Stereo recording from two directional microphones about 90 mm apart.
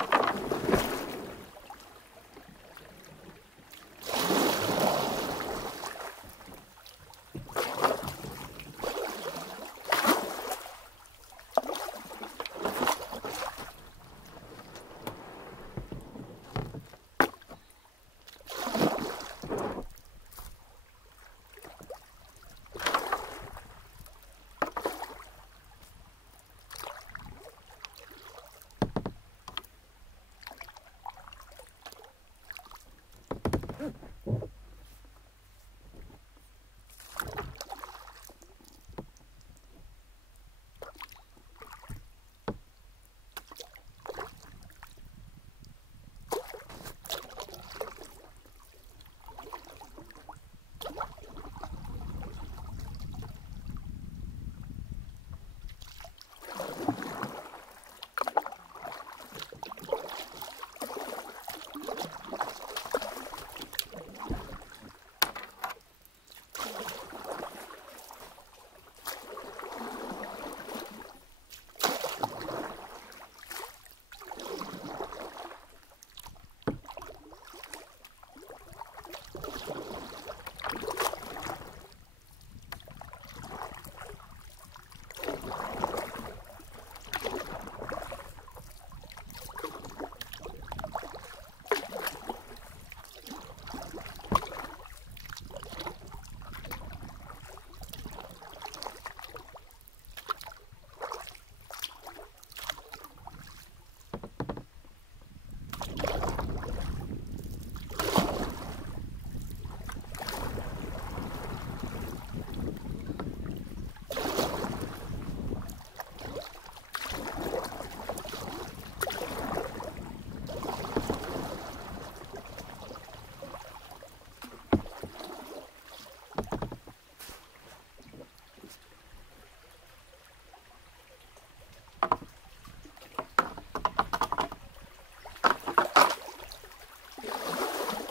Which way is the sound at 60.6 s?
45° left (ahead or behind).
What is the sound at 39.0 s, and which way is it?
Typing, 40° left (ahead or behind).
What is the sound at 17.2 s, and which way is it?
Rowboat, 45° left (ahead or behind).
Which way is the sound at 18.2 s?
45° right (ahead or behind).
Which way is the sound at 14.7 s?
40° left (ahead or behind).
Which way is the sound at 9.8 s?
45° left (ahead or behind).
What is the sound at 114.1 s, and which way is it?
Boat, 45° right (ahead or behind).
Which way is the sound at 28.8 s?
45° left (ahead or behind).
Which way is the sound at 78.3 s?
45° left (ahead or behind).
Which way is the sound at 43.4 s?
45° right (ahead or behind).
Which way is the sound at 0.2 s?
35° left (ahead or behind).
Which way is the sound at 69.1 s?
40° left (ahead or behind).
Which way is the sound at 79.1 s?
45° right (ahead or behind).